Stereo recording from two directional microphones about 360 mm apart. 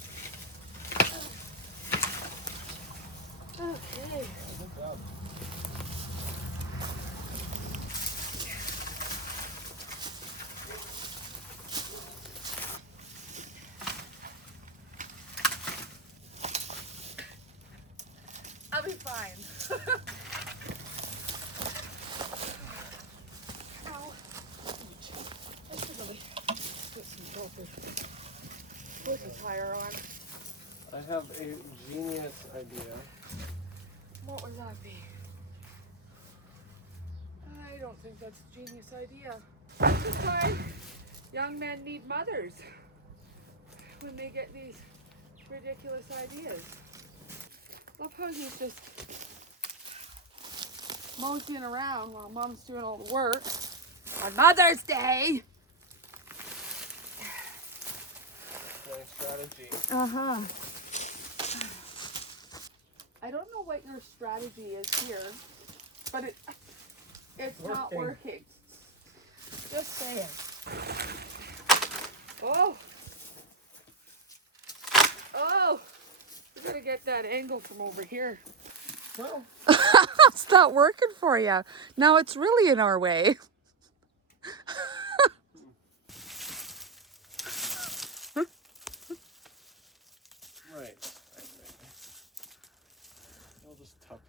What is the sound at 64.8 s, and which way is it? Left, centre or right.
Speech, centre.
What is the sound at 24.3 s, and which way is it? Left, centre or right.
Walk, centre.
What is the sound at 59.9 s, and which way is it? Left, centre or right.
Speech, centre.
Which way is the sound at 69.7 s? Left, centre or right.
Centre.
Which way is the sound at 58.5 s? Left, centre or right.
Centre.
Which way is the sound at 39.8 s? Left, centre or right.
Right.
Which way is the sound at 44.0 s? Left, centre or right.
Right.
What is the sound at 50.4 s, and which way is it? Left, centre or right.
Speech, centre.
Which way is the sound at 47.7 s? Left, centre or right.
Right.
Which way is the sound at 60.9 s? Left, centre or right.
Centre.